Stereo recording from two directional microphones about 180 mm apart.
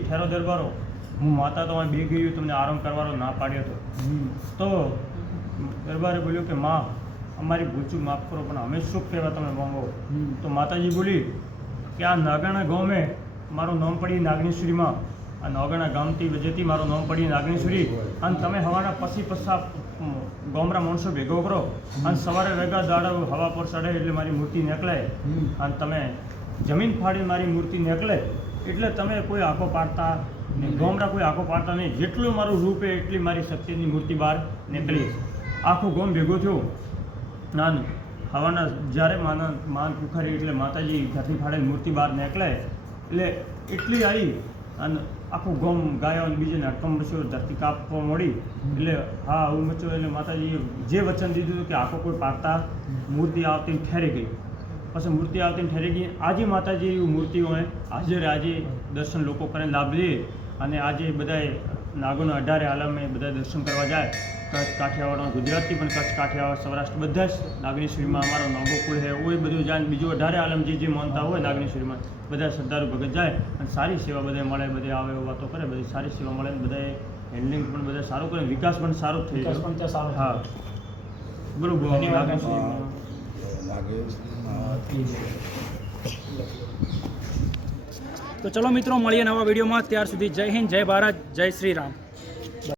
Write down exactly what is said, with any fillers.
ખેરો દરબારો હું માતા તમારે બે ગયું તમને આરામ કરવાનો ના પાડ્યો હતો તો દરબારે બોલ્યું કે માં અમારી ભૂચું માફ કરો પણ અમે શું કહેવા તમે માંગો તો માતાજી બોલી કે આ નાગણા ગામે મારું નામ પડી નાગણેશ્વરીમાં આ નાગણા ગામથી વજેથી મારું નામ પડી નાગણેશ્વરી અને તમે હવાના પછી પછા ગામડા માણસો ભેગો કરો અને સવારે વેગા દાડા હવા પર ચડે એટલે મારી મૂર્તિ નીકળે અને તમે જમીન ફાડી મારી મૂર્તિ નીકળે એટલે તમે કોઈ આંખો પાડતા નહીં ગામડા કોઈ આંખો પાડતા નહીં જેટલું મારું રૂપ એટલી મારી શક્તિની મૂર્તિ બહાર નીકળી આખું ગામ ભેગો થયું નાનું હવાના જ્યારે માના માન પુખારી એટલે માતાજી ઘાથી ફાડે મૂર્તિ બહાર નીકળે એટલે એટલી આવી અને આખું ગોમ ગાયો અને બીજે હડકમ મચ્યો ધરતી કાપવા મળી એટલે હા આવું મચ્યો એટલે માતાજીએ જે વચન દીધું હતું કે આખો કોઈ પાડતા મૂર્તિ આવતી ઠેરી ગઈ પછી મૂર્તિ આવતી ઠેરી ગઈ આજે માતાજી એવી મૂર્તિઓએ હાજર આજે દર્શન લોકો કરીને લાભ લે અને આજે બધાએ નાગોના અઢારે આલમે બધા દર્શન કરવા જાય કચ્છ કાઠિયાવાડ ગુજરાતથી પણ કચ્છ કાઠિયાવાડ સૌરાષ્ટ્ર બધા જ નાગણેશ્વરીમાં અમારો નાગો કુળ છે એ બધું જાય બીજું અઢારે આલમ જે જે માનતા હોય નાગણેશ્વરીમાં બધા શ્રદ્ધાળુ ભગત જાય અને સારી સેવા બધા મળે બધે આવે વાતો કરે બધી સારી સેવા મળે બધાએ હેન્ડલિંગ પણ બધા સારું કરે વિકાસ પણ સારો થઈ ગયો હા બરોબર તો ચલો મિત્રો મળીએ નવા વિડીયોમાં ત્યાર સુધી જય હિન્દ જય ભારત જય શ્રી રામ.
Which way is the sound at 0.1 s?
15° right (ahead or behind).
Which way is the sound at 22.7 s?
10° right (ahead or behind).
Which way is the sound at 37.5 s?
15° right (ahead or behind).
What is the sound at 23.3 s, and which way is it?
A man's voice, 10° right (ahead or behind).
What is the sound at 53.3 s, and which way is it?
A man's voice, 10° right (ahead or behind).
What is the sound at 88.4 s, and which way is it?
A man's voice, centre (ahead or behind).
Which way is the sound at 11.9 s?
10° right (ahead or behind).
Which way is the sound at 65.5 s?
5° right (ahead or behind).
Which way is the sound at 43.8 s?
20° right (ahead or behind).